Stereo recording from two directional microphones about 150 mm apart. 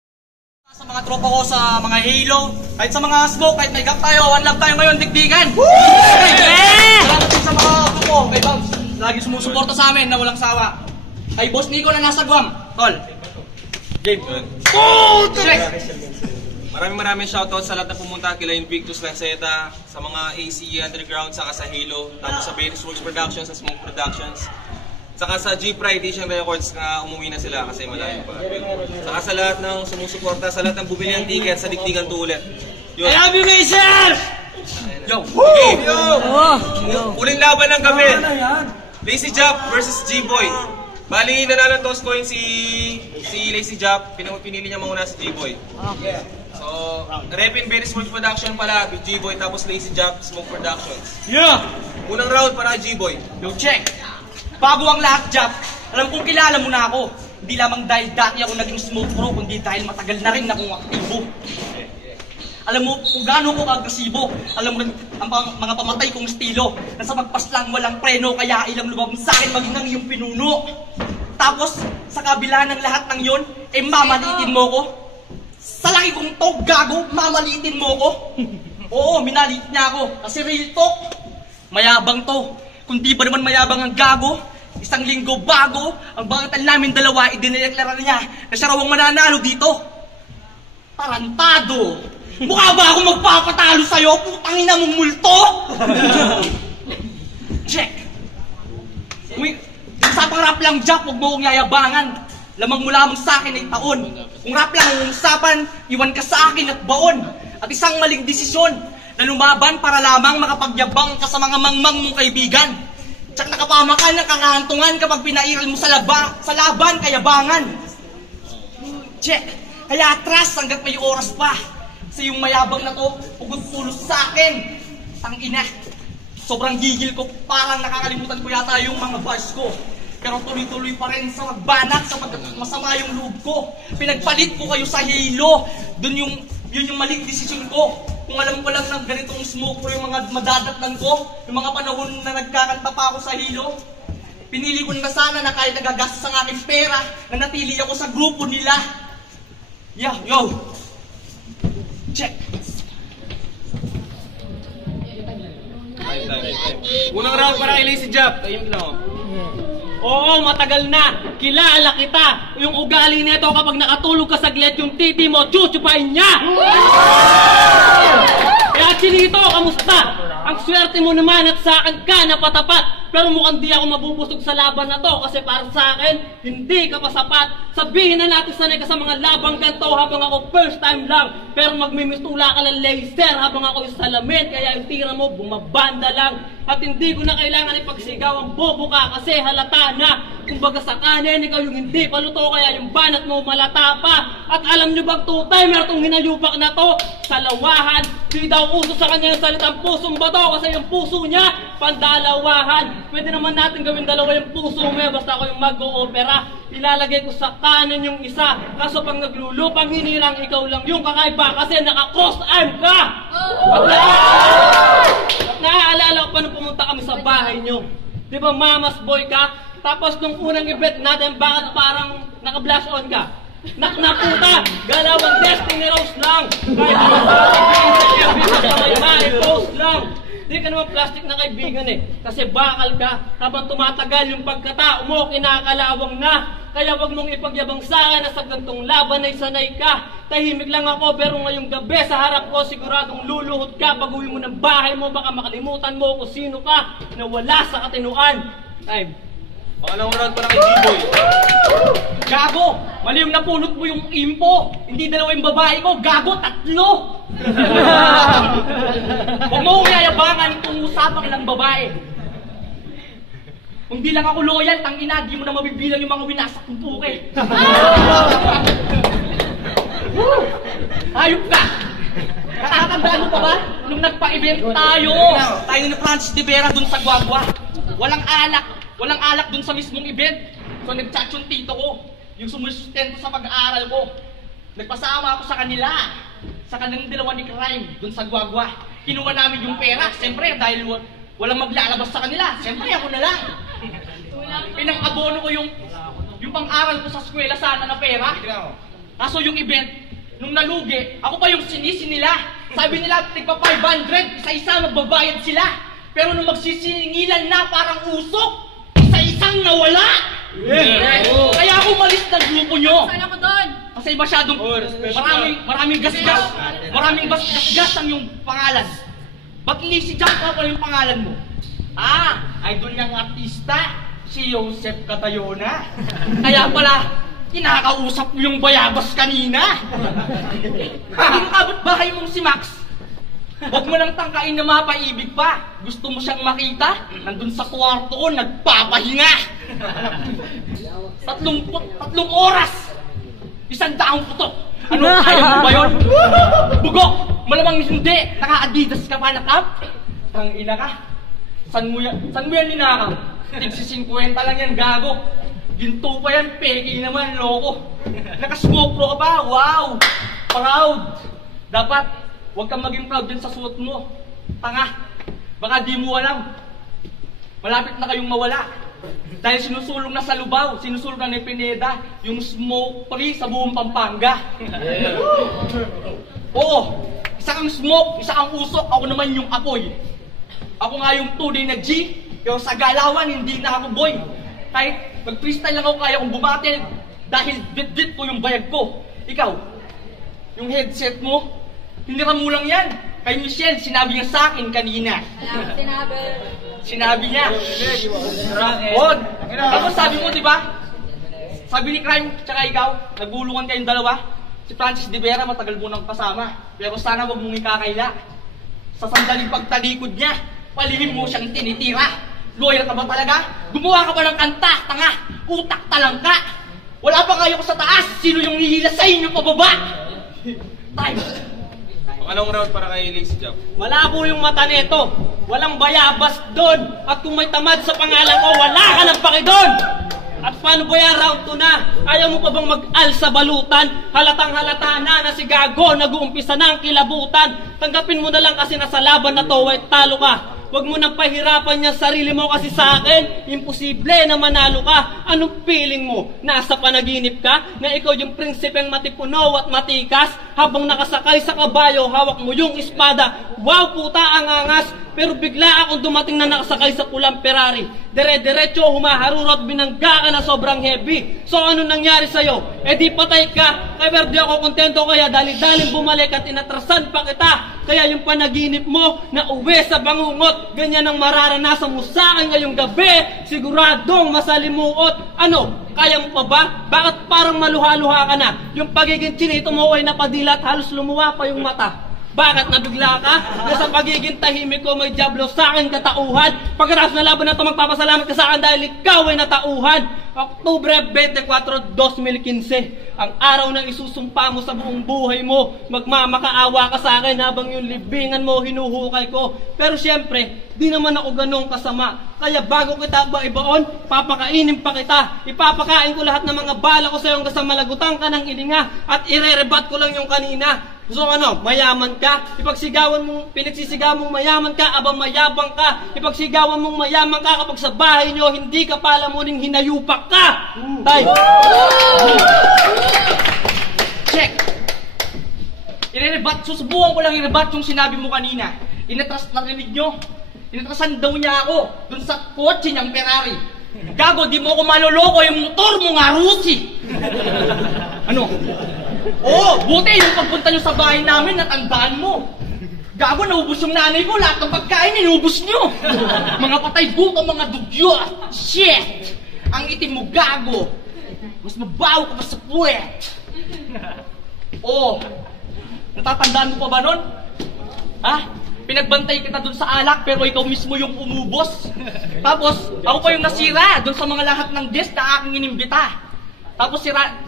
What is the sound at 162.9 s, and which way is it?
Speech, 25° right (ahead or behind).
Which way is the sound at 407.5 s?
10° left (ahead or behind).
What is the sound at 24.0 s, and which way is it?
A man's voice, centre (ahead or behind).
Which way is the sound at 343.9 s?
5° left (ahead or behind).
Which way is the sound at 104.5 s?
10° left (ahead or behind).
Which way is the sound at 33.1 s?
35° left (ahead or behind).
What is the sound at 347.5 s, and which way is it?
A man's voice, centre (ahead or behind).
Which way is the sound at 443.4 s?
10° left (ahead or behind).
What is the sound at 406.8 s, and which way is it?
A man's voice, 5° right (ahead or behind).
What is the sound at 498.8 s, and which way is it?
A man's voice, 15° right (ahead or behind).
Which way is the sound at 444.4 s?
Centre (ahead or behind).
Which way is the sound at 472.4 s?
Centre (ahead or behind).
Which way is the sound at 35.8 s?
15° left (ahead or behind).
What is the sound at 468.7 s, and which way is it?
A man's voice, 5° right (ahead or behind).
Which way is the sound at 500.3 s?
10° right (ahead or behind).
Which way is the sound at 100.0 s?
Centre (ahead or behind).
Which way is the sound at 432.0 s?
10° right (ahead or behind).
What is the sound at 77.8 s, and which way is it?
A man's voice, 5° right (ahead or behind).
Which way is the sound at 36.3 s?
Centre (ahead or behind).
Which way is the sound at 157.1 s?
20° right (ahead or behind).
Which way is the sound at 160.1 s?
20° right (ahead or behind).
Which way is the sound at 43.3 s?
Centre (ahead or behind).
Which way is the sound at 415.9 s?
Centre (ahead or behind).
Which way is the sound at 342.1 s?
5° left (ahead or behind).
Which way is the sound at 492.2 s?
10° right (ahead or behind).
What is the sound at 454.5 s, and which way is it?
A man's voice, 10° right (ahead or behind).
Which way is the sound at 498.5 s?
Centre (ahead or behind).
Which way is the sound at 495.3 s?
5° right (ahead or behind).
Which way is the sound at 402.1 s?
Centre (ahead or behind).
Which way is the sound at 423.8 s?
10° right (ahead or behind).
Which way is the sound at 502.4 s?
20° right (ahead or behind).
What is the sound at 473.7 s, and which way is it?
A man's voice, 15° right (ahead or behind).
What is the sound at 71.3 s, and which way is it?
A woman's voice, 10° left (ahead or behind).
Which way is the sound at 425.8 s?
10° right (ahead or behind).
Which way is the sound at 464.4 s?
10° right (ahead or behind).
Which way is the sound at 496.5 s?
Centre (ahead or behind).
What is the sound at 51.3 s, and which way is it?
Speech, 25° left (ahead or behind).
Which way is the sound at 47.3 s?
15° right (ahead or behind).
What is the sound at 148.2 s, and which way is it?
Speech, 10° left (ahead or behind).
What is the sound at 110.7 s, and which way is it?
Speech, centre (ahead or behind).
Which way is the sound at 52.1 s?
15° right (ahead or behind).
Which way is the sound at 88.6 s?
10° left (ahead or behind).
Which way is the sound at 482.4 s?
10° right (ahead or behind).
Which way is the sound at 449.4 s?
5° right (ahead or behind).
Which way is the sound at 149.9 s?
5° left (ahead or behind).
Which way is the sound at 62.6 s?
5° left (ahead or behind).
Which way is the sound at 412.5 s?
10° right (ahead or behind).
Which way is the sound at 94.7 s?
Centre (ahead or behind).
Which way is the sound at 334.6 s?
5° left (ahead or behind).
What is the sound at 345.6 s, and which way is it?
Speech, 5° left (ahead or behind).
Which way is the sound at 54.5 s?
Centre (ahead or behind).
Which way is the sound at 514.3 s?
20° right (ahead or behind).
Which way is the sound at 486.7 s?
10° right (ahead or behind).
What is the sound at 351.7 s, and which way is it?
A man's voice, 10° right (ahead or behind).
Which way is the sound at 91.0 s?
Centre (ahead or behind).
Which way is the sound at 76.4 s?
10° right (ahead or behind).